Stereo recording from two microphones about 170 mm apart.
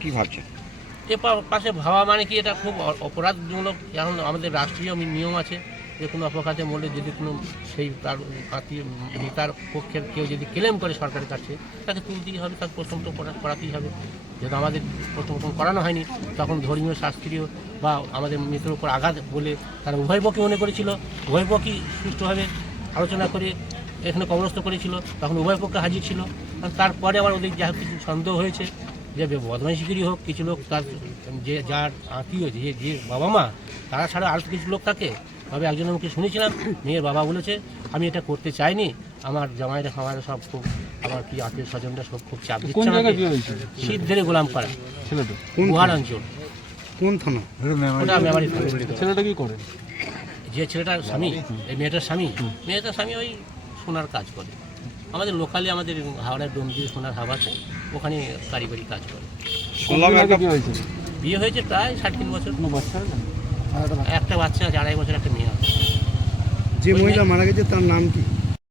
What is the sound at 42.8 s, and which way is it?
Speech, 25° left (ahead or behind).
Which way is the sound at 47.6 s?
30° left (ahead or behind).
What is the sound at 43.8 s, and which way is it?
Speech, centre (ahead or behind).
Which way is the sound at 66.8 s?
90° right.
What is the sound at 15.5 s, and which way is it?
Speech, 5° right (ahead or behind).